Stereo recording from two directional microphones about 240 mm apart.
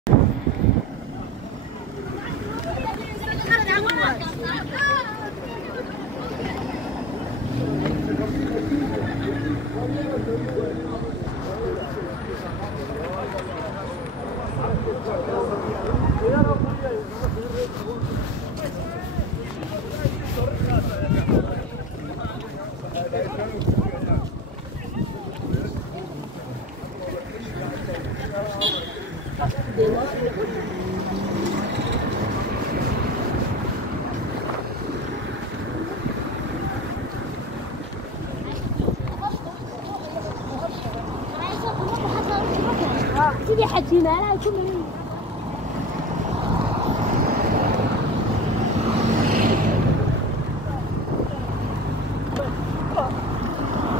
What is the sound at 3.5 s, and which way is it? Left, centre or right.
Vehicle, right.